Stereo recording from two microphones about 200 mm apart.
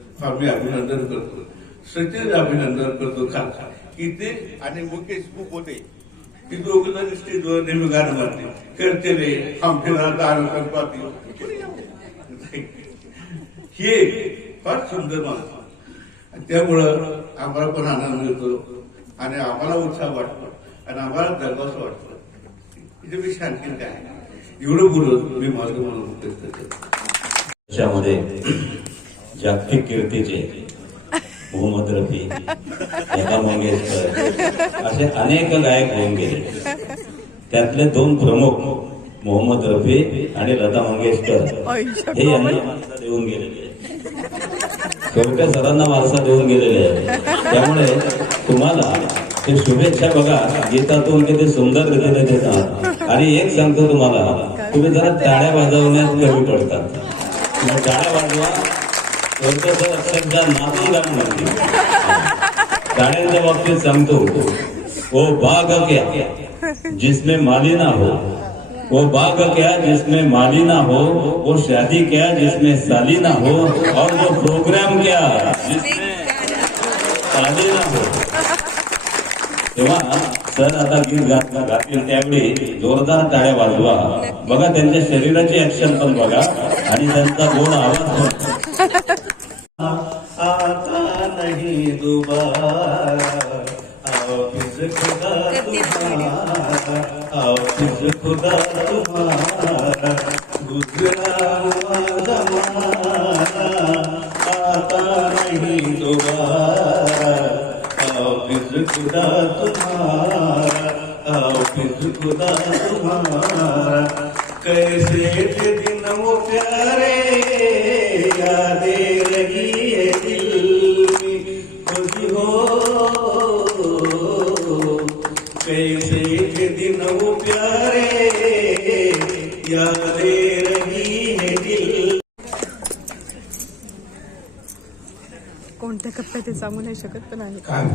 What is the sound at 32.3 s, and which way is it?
Speech, centre (ahead or behind).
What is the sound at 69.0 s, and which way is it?
A man's voice, 25° left (ahead or behind).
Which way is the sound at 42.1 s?
30° left (ahead or behind).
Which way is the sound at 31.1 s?
Centre (ahead or behind).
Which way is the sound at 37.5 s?
25° left (ahead or behind).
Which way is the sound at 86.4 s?
45° right (ahead or behind).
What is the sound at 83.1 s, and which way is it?
A man's voice, 30° left (ahead or behind).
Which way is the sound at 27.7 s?
Centre (ahead or behind).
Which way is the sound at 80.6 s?
30° left (ahead or behind).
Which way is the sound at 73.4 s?
55° right (ahead or behind).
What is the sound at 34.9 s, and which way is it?
A man's voice, 25° left (ahead or behind).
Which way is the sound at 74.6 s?
30° left (ahead or behind).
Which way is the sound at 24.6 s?
60° left (ahead or behind).